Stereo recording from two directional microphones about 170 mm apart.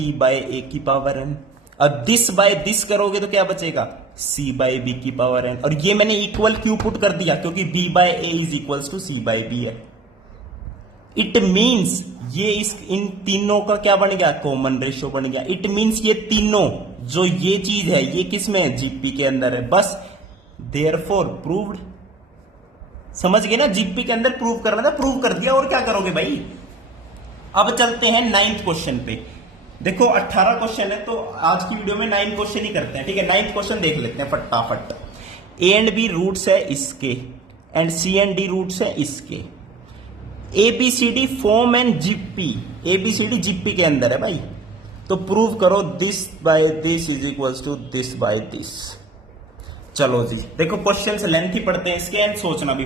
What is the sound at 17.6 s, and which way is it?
Speech, 35° right (ahead or behind).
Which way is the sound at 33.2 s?
30° right (ahead or behind).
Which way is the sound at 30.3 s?
45° right (ahead or behind).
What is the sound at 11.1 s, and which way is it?
A man's voice, 30° right (ahead or behind).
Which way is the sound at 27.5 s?
25° right (ahead or behind).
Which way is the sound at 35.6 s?
35° right (ahead or behind).